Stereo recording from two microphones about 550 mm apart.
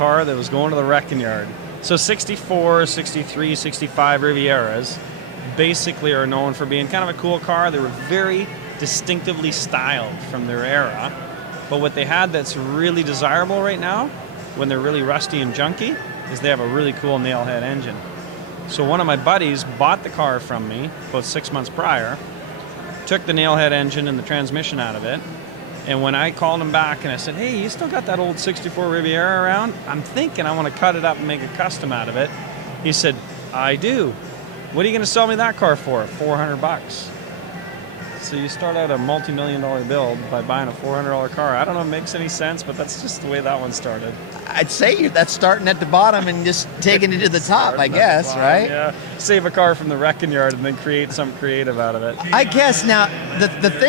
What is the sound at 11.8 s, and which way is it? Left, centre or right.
Speech, right.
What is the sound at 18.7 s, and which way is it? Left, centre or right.
Speech, right.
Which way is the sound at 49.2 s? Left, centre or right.
Right.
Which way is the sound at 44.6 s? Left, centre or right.
Left.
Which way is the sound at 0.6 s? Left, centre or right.
Right.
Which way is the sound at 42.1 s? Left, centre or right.
Right.